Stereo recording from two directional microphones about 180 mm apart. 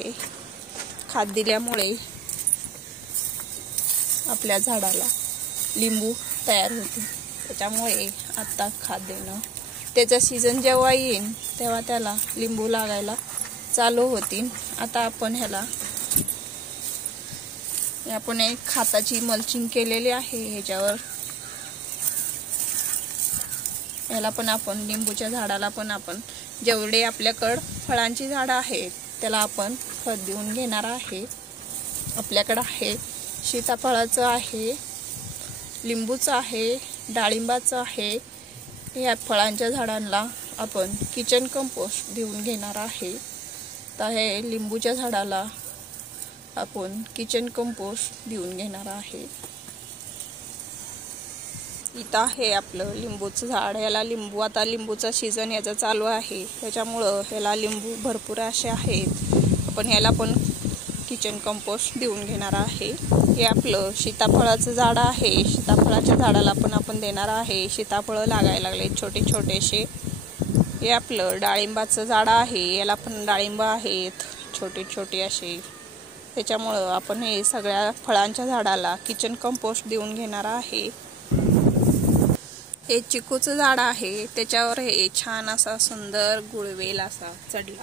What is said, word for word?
खात दिल्यामुळे आपल्या झाडाला लिंबू तयार होते, त्याच्यामुळे आता खात देणं, त्याचा सीझन जेव्हा येईल तेव्हा त्याला लिंबू लागायला चालू होतील। आता आपण ह्याला आपण एक खताची मल्चिंग केलेली आहे, ह्याच्यावर ह्याला पण आपण लिंबूच्या झाडाला पण आपण जेवढे आपल्याकडे फळांची झाडं आहेत त्याला आपण खत देऊन घेणार आहे। आपल्याकडे आहे सीताफळाचं आहे, लिंबूचं आहे, डाळिंबाचं आहे, या फळांच्या झाडांना आपण किचन कंपोस्ट देऊन घेणार आहे। तर हे लिंबूच्या झाडाला आपण किचन कंपोस्ट देऊन घेणार आहे। इथं आहे आपलं लिंबूचं झाड, याला लिंबू आता लिंबूचा सीझन याचा चालू आहे, त्याच्यामुळं ह्याला लिंबू भरपूर असे आहेत। आपण ह्याला पण किचन कंपोस्ट देऊन घेणार आहे। हे आपलं सीताफळाचं झाड आहे, सीताफळाच्या झाडाला पण आपण देणार आहे, सीताफळं लागायला लागले छोटे छोटेसे। हे आपलं डाळिंबाचं झाड आहे, याला पण डाळिंब आहेत छोटे छोटे असे, त्याच्यामुळं आपण हे सगळ्या फळांच्या झाडाला किचन कंपोस्ट देऊन घेणार आहे। हे चिकूचं झाड आहे, त्याच्यावर हे छान असा सुंदर गुळवेल असा चढला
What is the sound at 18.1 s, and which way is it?
Speech, centre (ahead or behind).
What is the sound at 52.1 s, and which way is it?
Speech, centre (ahead or behind).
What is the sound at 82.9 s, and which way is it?
Speech, 5° right (ahead or behind).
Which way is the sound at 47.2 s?
Centre (ahead or behind).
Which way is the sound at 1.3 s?
Centre (ahead or behind).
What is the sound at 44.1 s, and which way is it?
Speech, centre (ahead or behind).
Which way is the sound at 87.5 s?
40° right (ahead or behind).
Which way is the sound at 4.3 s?
20° right (ahead or behind).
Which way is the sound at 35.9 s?
5° right (ahead or behind).